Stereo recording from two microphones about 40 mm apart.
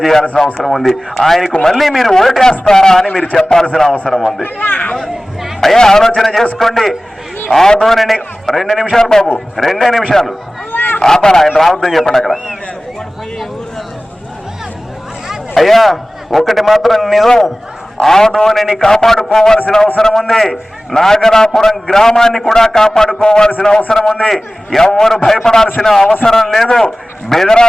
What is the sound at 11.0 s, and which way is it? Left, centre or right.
A man's voice, centre.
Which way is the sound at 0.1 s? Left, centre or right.
Centre.